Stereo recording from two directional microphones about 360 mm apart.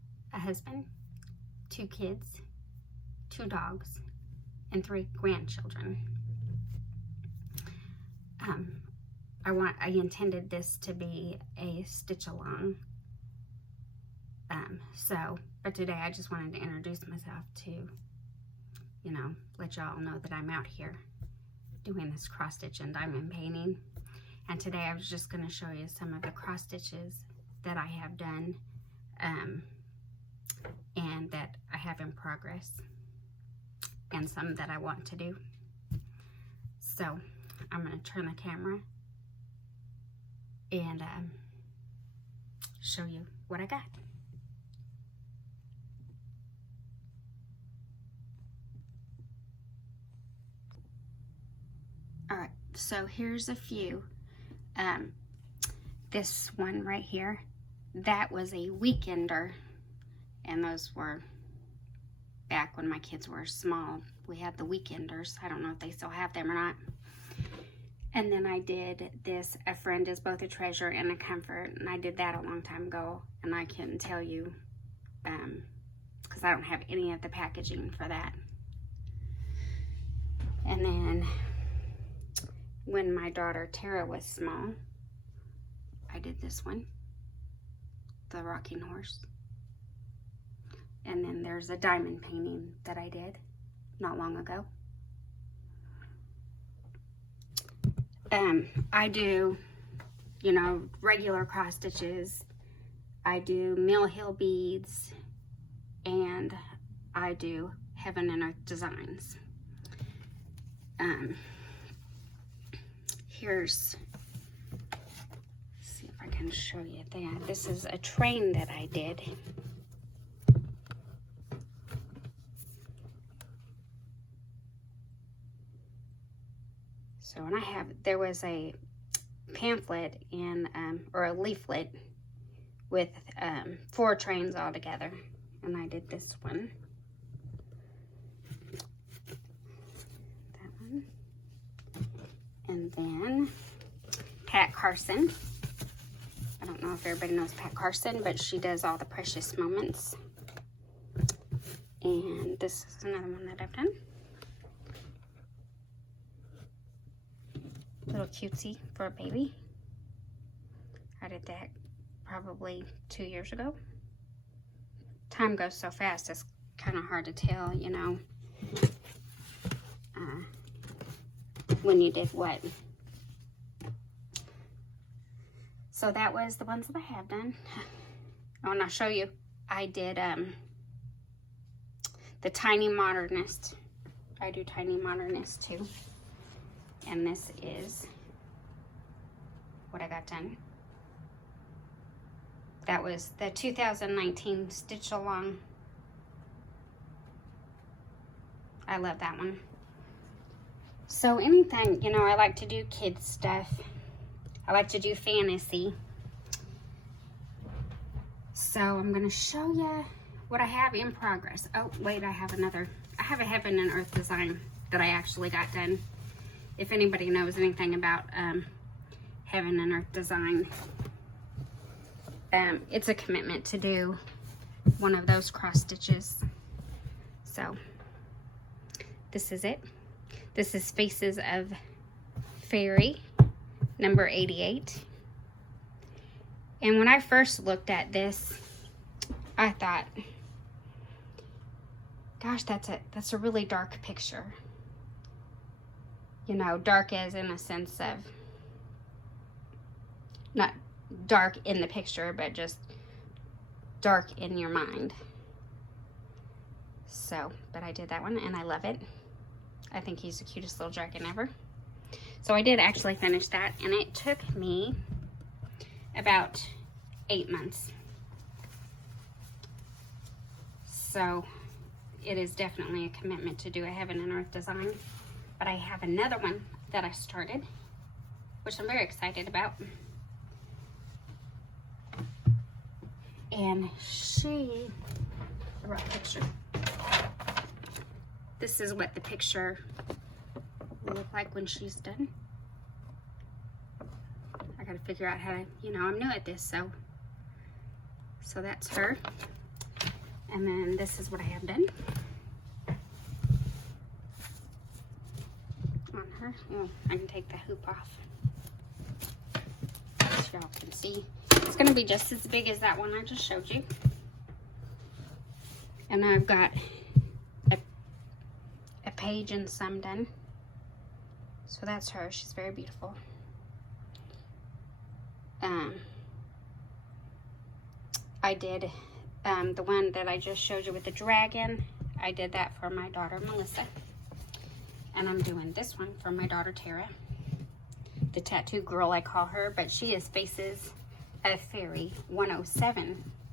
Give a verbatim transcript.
a husband, two kids, two dogs, and three grandchildren. Um, I want, I intended this to be a stitch along. Um, so, but today I just wanted to introduce myself to, you know, let y'all know that I'm out here doing this cross stitch and diamond painting. And today I was just going to show you some of the cross stitches that I have done um, and that I have in progress, and some that I want to do. So I'm going to turn the camera and um, show you what I got. Alright, so here's a few. Um, this one right here, that was a weekender, and those were back when my kids were small. We had the weekenders. I don't know if they still have them or not. And then I did this, A Friend is Both a Treasure and a Comfort, and I did that a long time ago, and I couldn't tell you um, because I don't have any of the packaging for that. And then when my daughter Tara was small, I did this one, The Rocking Horse. And then there's a diamond painting that I did not long ago. Um, I do, you know, regular cross stitches. I do Mill Hill beads, and I do Heaven and Earth designs. Um, here's, let's see if I can show you that. This is a train that I did. So, and I have, there was a pamphlet in, um, or a leaflet with um, four trains all together, and I did this one. That one. And then Pat Carson. I don't know if everybody knows Pat Carson, but she does all the Precious Moments. And this is another one that I've done. Little cutesy for a baby. I did that probably two years ago. Time goes so fast, it's kind of hard to tell, you know, uh, when you did what. So that was the ones that I have done. I want to show you. I did, um, the Tiny Modernist. I do Tiny Modernist too. And this is what I got done. That was the two thousand nineteen Stitch Along. I love that one. So anything, you know, I like to do kids stuff. I like to do fantasy. So I'm going to show you what I have in progress. Oh, wait, I have another. I have a Heaven and Earth design that I actually got done. If anybody knows anything about um, Heaven and Earth design, um, it's a commitment to do one of those cross stitches. So this is it. This is Faces of Fairy, number eighty-eight. And when I first looked at this, I thought, gosh, that's a, that's a really dark picture. You know, dark as in a sense of, not dark in the picture, but just dark in your mind. So, but I did that one and I love it. I think he's the cutest little dragon ever. So I did actually finish that, and it took me about eight months. So it is definitely a commitment to do a Heaven and Earth design. But I have another one that I started, which I'm very excited about. And she, I brought a picture. This is what the picture will look like when she's done. I gotta figure out how to, you know, I'm new at this, so. So that's her. And then this is what I have done on her. Oh, I can take the hoop off so y'all can see. It's gonna be just as big as that one I just showed you. And I've got a, a page and some done. So that's her. She's very beautiful. Um, I did um, the one that I just showed you with the dragon. I did that for my daughter Melissa. And I'm doing this one for my daughter Tara. The tattoo girl I call her, but she is Faces of Fairy one oh seven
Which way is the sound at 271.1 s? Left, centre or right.
Centre.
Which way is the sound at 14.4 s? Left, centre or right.
Centre.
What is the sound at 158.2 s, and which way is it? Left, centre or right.
Speech, centre.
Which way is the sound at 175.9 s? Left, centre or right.
Centre.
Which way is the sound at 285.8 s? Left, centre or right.
Centre.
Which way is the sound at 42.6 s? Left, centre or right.
Centre.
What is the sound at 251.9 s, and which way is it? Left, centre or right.
A woman's voice, centre.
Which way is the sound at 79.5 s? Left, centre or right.
Centre.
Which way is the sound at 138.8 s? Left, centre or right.
Centre.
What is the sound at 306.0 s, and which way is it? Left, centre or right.
Speech, centre.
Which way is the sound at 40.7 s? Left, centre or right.
Centre.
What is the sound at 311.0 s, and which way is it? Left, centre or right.
A woman's voice, centre.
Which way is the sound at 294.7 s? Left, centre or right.
Centre.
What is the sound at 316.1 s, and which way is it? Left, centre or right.
Speech, centre.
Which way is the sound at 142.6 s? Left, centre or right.
Centre.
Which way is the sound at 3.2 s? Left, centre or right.
Centre.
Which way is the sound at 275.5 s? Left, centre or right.
Centre.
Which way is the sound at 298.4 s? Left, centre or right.
Centre.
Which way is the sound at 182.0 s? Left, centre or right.
Centre.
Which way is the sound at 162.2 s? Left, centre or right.
Centre.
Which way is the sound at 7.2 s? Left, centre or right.
Centre.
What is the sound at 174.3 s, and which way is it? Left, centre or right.
Tick-tock, centre.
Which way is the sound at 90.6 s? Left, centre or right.
Centre.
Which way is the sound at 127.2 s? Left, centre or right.
Centre.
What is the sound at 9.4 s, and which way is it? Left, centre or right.
A woman's voice, centre.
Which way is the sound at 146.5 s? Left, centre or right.
Centre.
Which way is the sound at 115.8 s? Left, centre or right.
Centre.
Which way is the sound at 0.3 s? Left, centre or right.
Centre.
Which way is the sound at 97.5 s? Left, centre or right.
Centre.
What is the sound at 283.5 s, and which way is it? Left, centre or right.
Speech, centre.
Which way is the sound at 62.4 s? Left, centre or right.
Centre.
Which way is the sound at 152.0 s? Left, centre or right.
Centre.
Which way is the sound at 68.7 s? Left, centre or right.
Centre.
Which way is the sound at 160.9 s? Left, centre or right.
Centre.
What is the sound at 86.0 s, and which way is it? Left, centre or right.
Speech, centre.